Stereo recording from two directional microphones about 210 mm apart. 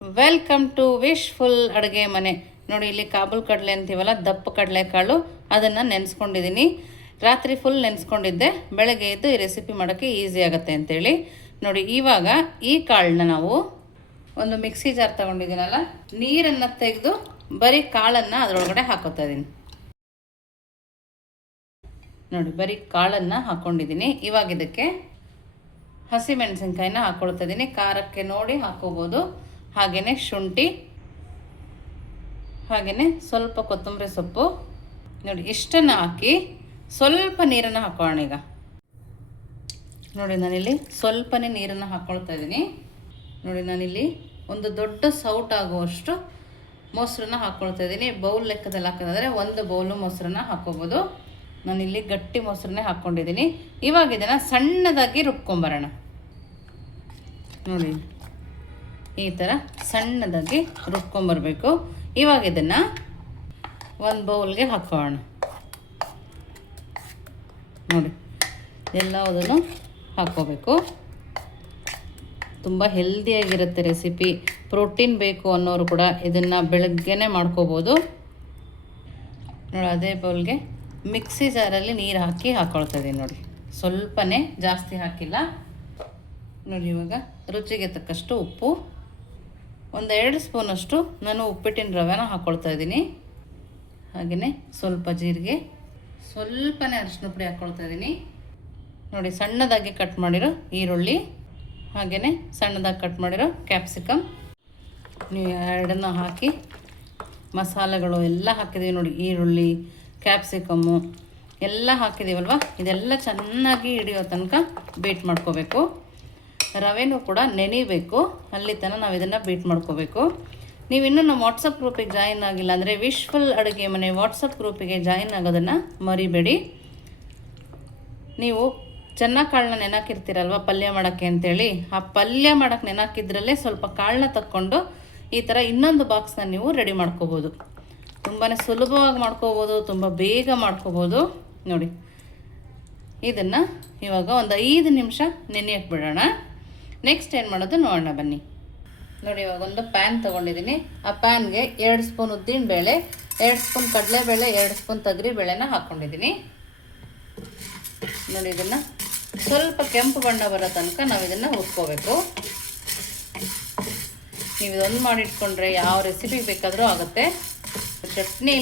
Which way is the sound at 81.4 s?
35° left (ahead or behind).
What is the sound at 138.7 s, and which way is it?
A woman's voice, 35° left (ahead or behind).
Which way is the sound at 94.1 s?
35° left (ahead or behind).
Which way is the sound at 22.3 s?
30° left (ahead or behind).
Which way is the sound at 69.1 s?
30° left (ahead or behind).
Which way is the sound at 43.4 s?
40° left (ahead or behind).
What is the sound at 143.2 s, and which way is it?
A woman's voice, 35° left (ahead or behind).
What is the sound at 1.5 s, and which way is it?
A woman's voice, 30° left (ahead or behind).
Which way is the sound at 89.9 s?
35° left (ahead or behind).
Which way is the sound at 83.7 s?
30° left (ahead or behind).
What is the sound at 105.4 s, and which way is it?
Speech, 35° left (ahead or behind).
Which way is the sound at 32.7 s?
30° left (ahead or behind).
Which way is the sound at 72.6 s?
25° left (ahead or behind).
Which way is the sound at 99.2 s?
35° left (ahead or behind).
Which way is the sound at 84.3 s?
35° left (ahead or behind).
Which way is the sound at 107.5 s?
35° left (ahead or behind).